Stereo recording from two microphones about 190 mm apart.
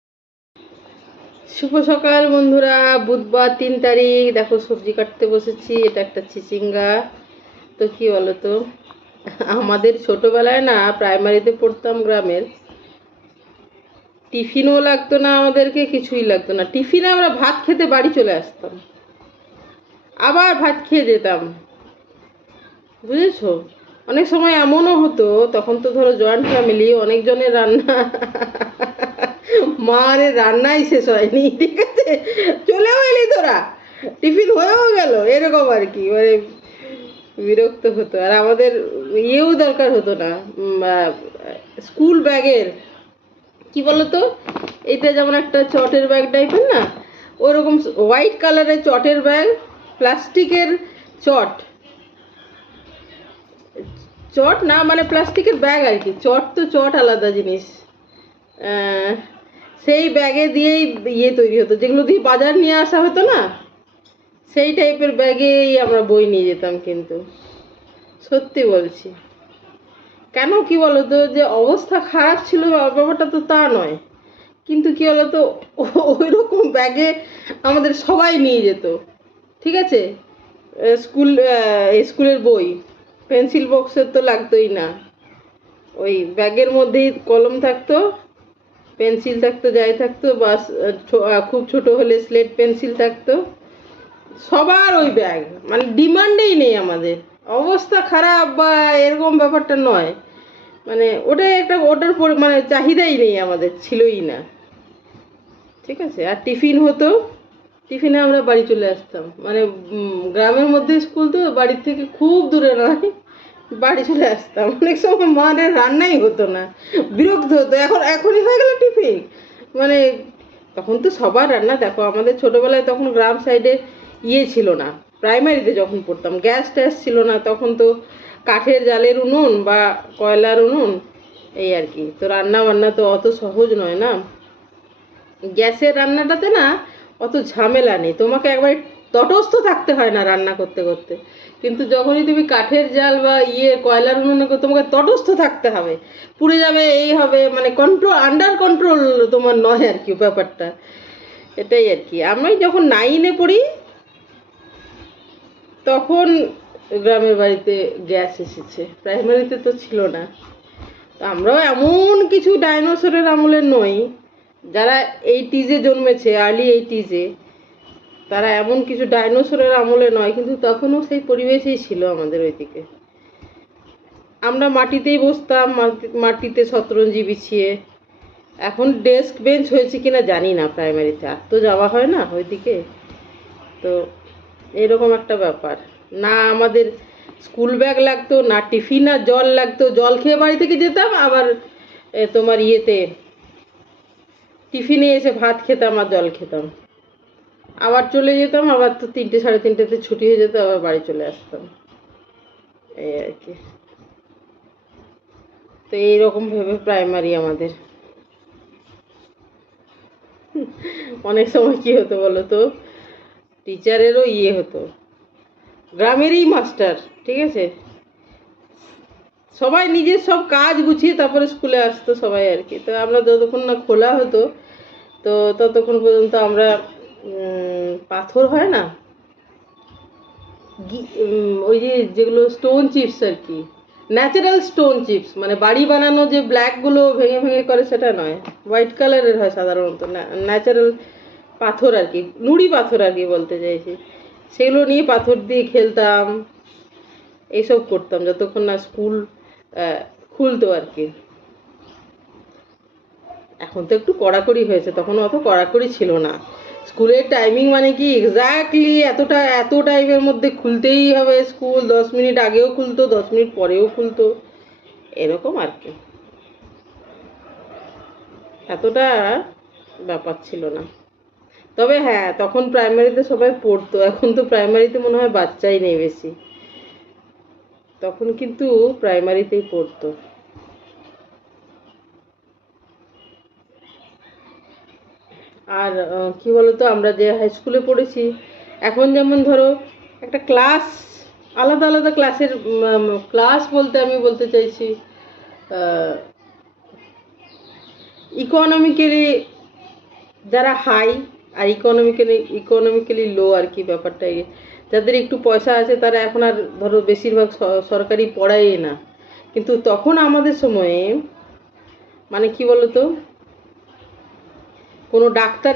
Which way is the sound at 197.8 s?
15° left (ahead or behind).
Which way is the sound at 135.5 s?
15° left (ahead or behind).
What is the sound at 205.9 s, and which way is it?
Speech, 15° left (ahead or behind).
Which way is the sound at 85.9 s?
15° left (ahead or behind).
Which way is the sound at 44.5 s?
15° left (ahead or behind).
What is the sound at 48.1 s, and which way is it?
A woman's voice, 15° left (ahead or behind).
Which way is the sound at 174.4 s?
15° left (ahead or behind).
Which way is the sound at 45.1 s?
15° left (ahead or behind).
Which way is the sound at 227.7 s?
15° left (ahead or behind).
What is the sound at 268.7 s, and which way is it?
A woman's voice, 15° left (ahead or behind).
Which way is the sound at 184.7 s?
15° left (ahead or behind).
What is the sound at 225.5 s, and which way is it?
Speech, 15° left (ahead or behind).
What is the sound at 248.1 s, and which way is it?
A woman's voice, 15° left (ahead or behind).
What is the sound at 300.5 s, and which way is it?
Speech, 15° left (ahead or behind).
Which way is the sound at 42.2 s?
15° left (ahead or behind).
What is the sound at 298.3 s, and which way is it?
Speech, 15° left (ahead or behind).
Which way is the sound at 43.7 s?
15° left (ahead or behind).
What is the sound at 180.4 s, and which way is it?
Speech, 15° left (ahead or behind).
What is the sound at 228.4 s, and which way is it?
Speech, 15° left (ahead or behind).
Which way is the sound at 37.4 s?
10° left (ahead or behind).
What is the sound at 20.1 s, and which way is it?
Speech, 15° left (ahead or behind).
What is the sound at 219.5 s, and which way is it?
Speech, 15° left (ahead or behind).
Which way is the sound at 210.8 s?
15° left (ahead or behind).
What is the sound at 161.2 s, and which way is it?
Speech, 15° left (ahead or behind).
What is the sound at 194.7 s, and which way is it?
Speech, 15° left (ahead or behind).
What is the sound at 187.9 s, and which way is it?
Speech, 15° left (ahead or behind).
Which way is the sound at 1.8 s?
15° left (ahead or behind).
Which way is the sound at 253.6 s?
15° left (ahead or behind).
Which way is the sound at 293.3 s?
15° left (ahead or behind).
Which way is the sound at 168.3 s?
15° left (ahead or behind).